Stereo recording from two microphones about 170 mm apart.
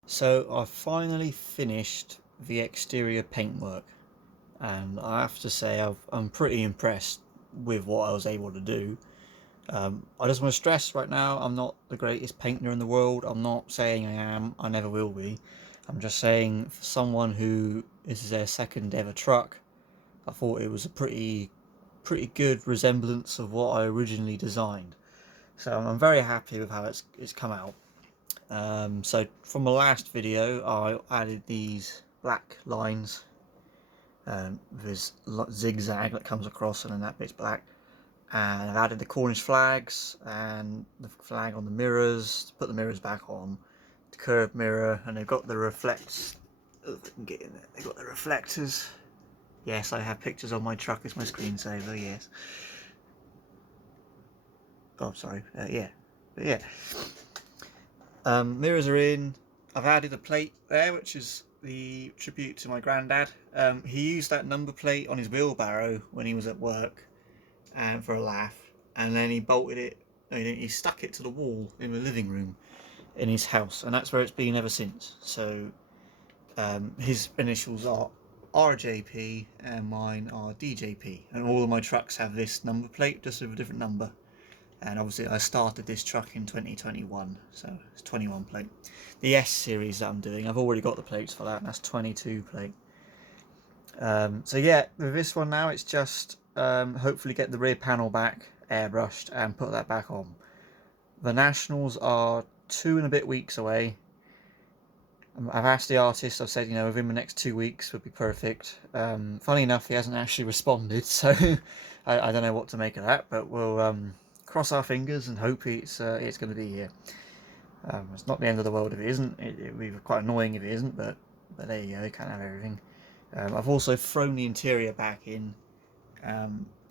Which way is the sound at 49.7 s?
5° left (ahead or behind).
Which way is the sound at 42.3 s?
20° right (ahead or behind).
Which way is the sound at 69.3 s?
90° right.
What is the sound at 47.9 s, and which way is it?
Speech, centre (ahead or behind).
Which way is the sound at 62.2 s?
55° right (ahead or behind).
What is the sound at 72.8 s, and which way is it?
Speech, 40° right (ahead or behind).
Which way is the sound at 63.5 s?
60° right (ahead or behind).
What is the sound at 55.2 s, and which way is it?
Speech, 10° right (ahead or behind).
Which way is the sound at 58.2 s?
25° right (ahead or behind).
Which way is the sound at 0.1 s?
35° right (ahead or behind).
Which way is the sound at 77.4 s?
60° right (ahead or behind).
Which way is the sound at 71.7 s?
85° right.